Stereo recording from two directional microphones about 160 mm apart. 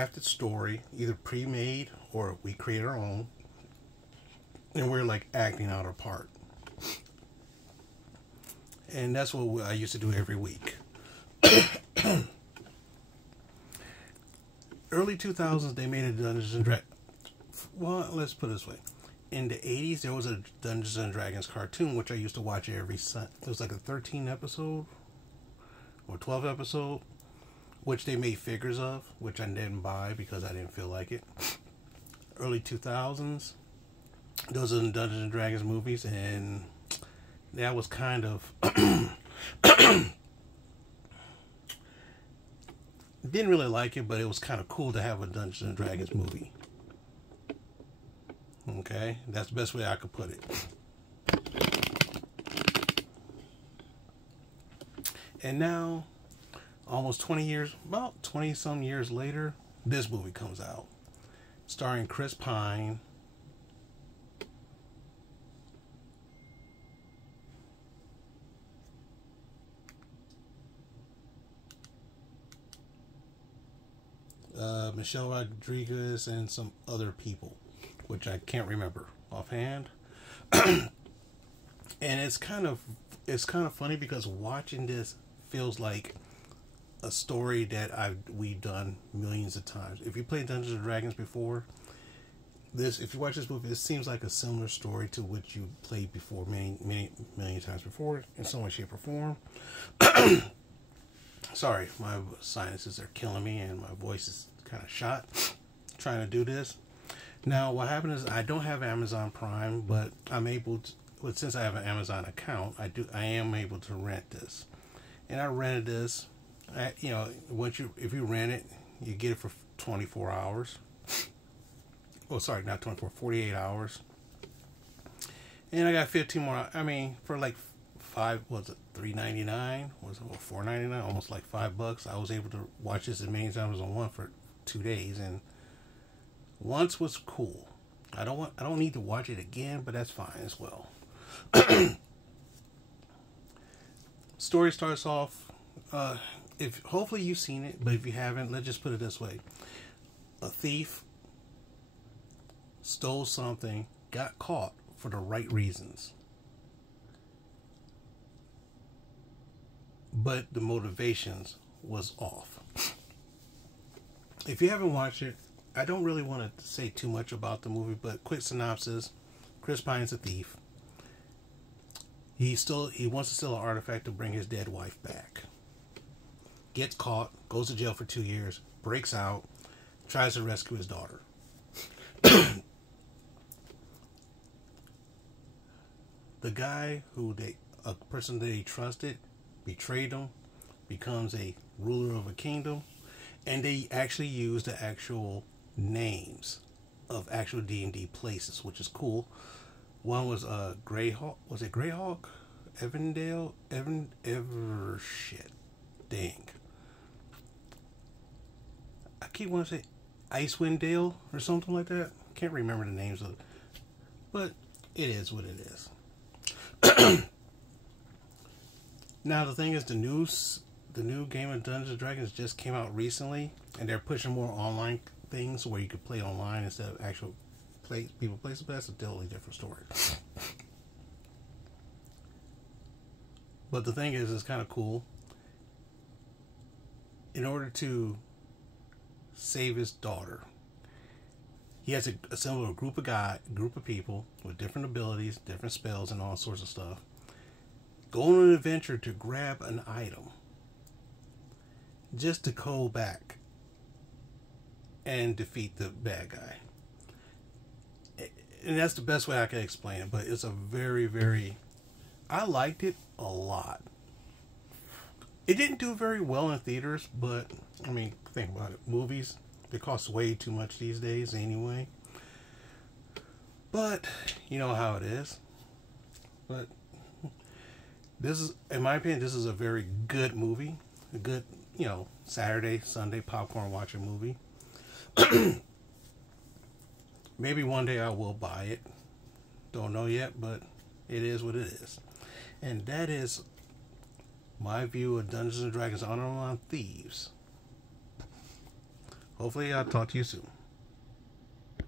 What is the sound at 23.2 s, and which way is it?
Speech, 15° left (ahead or behind).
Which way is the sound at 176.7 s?
20° left (ahead or behind).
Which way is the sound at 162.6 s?
10° left (ahead or behind).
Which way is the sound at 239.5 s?
10° left (ahead or behind).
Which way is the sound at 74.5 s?
30° left (ahead or behind).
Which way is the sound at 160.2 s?
5° left (ahead or behind).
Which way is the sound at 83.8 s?
20° left (ahead or behind).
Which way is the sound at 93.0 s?
20° left (ahead or behind).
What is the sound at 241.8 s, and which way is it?
Speech, 10° left (ahead or behind).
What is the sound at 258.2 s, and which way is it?
Speech, 10° left (ahead or behind).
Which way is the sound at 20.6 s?
Centre (ahead or behind).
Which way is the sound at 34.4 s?
5° left (ahead or behind).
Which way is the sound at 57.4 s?
10° left (ahead or behind).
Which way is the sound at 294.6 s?
Centre (ahead or behind).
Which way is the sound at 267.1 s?
15° left (ahead or behind).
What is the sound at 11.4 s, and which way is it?
Cough, 30° left (ahead or behind).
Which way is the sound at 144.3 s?
Centre (ahead or behind).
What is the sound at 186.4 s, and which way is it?
Speech, 10° left (ahead or behind).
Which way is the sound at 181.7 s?
20° left (ahead or behind).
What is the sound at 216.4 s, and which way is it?
Throat clearing, 15° left (ahead or behind).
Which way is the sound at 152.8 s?
15° left (ahead or behind).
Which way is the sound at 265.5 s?
5° right (ahead or behind).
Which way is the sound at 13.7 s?
10° right (ahead or behind).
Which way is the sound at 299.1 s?
Centre (ahead or behind).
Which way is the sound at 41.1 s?
20° left (ahead or behind).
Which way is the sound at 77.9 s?
25° left (ahead or behind).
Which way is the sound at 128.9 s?
15° left (ahead or behind).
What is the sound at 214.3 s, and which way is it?
Speech, 15° left (ahead or behind).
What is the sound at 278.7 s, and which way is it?
Speech, 5° right (ahead or behind).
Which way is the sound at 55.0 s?
5° right (ahead or behind).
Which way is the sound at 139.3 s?
Centre (ahead or behind).